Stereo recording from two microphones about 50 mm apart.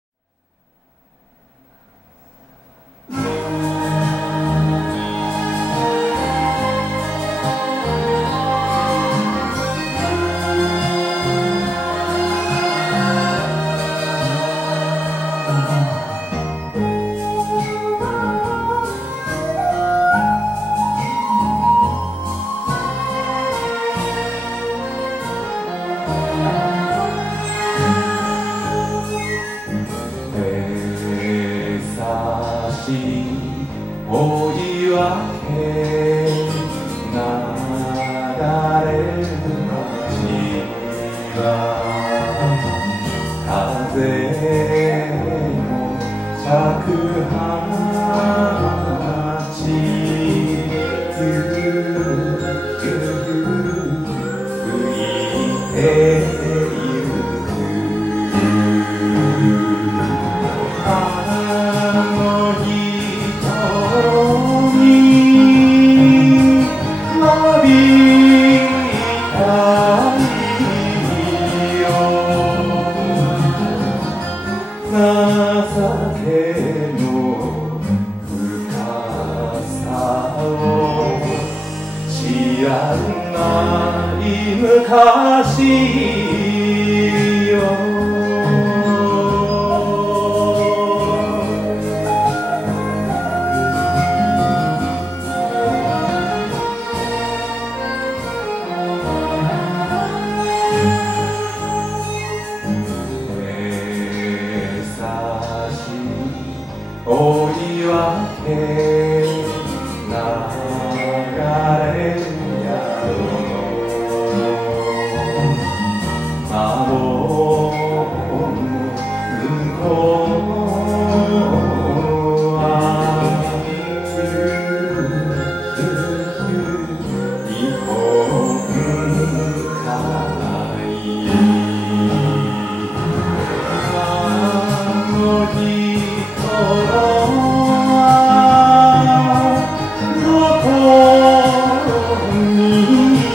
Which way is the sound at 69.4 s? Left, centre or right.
Centre.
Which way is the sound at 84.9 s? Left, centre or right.
Centre.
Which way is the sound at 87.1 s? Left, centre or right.
Centre.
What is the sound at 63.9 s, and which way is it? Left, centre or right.
Music, left.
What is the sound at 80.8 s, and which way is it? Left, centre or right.
Music, left.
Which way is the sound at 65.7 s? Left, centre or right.
Centre.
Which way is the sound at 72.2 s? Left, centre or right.
Centre.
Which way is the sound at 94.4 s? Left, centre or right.
Centre.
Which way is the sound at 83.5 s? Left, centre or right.
Centre.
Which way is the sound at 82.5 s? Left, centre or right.
Centre.